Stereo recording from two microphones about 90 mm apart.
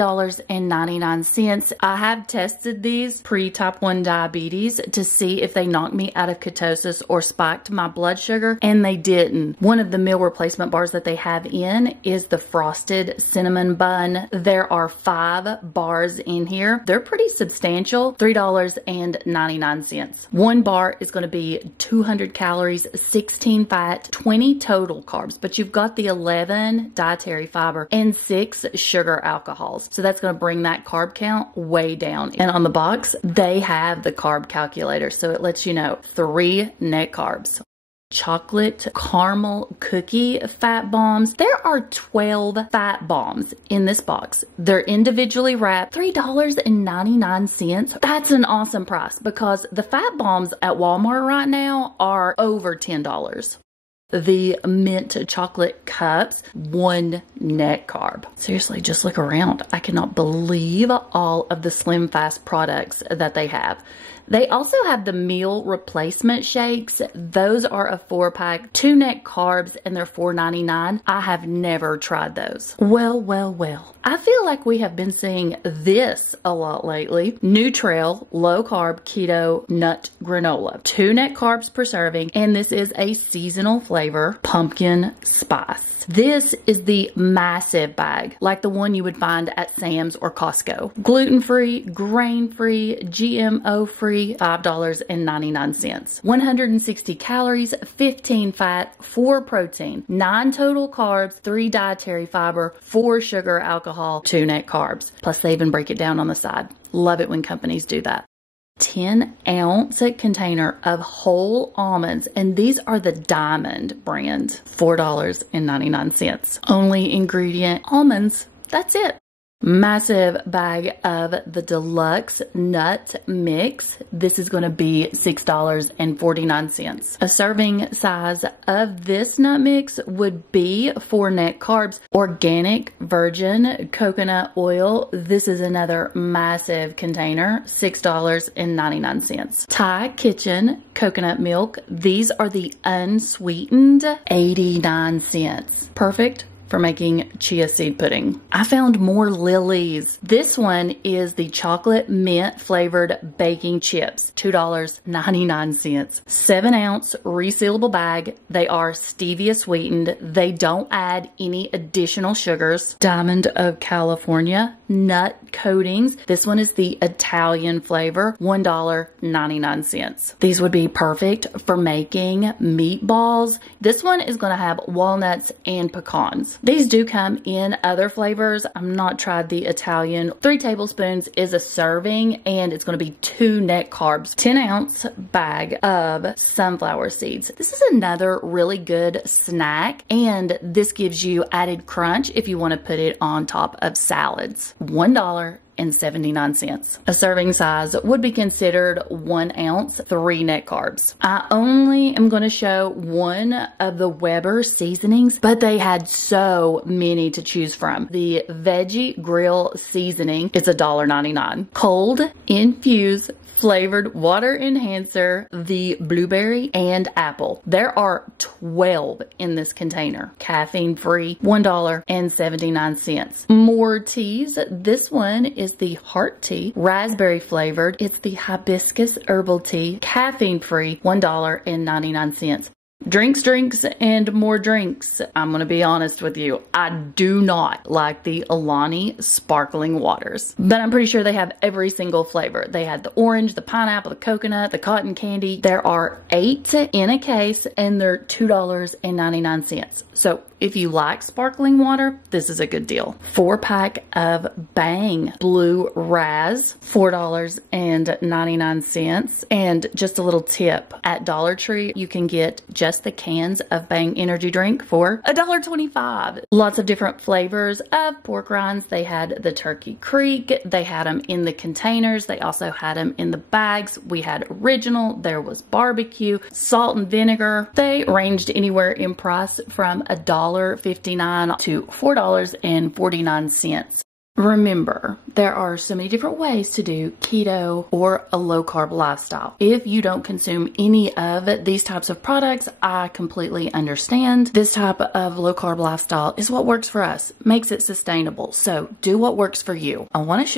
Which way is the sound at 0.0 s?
20° left (ahead or behind).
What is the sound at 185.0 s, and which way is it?
A woman's voice, 20° left (ahead or behind).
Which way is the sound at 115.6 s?
20° left (ahead or behind).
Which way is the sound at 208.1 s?
20° left (ahead or behind).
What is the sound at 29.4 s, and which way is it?
Speech, 20° left (ahead or behind).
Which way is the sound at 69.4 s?
20° left (ahead or behind).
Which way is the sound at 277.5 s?
20° left (ahead or behind).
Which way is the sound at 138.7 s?
20° left (ahead or behind).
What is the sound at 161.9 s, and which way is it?
Speech, 15° left (ahead or behind).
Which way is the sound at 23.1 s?
20° left (ahead or behind).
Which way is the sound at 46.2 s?
20° left (ahead or behind).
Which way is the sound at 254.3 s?
20° left (ahead or behind).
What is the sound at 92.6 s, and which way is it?
A woman's voice, 20° left (ahead or behind).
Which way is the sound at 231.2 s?
20° left (ahead or behind).